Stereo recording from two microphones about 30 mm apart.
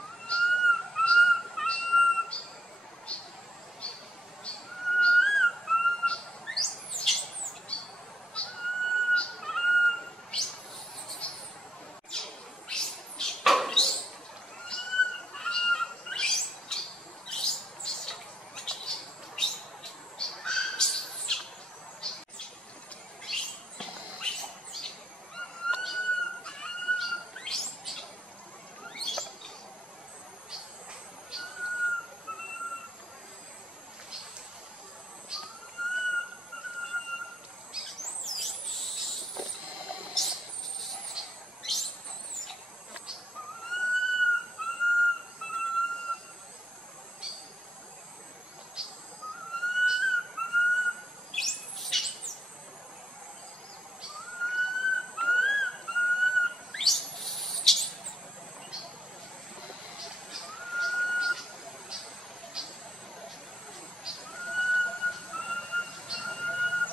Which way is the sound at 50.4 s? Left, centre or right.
Centre.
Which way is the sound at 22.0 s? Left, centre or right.
Left.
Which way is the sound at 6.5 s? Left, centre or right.
Centre.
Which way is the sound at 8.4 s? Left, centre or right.
Left.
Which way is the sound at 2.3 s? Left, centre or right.
Left.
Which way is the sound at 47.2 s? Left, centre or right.
Right.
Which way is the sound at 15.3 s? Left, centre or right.
Left.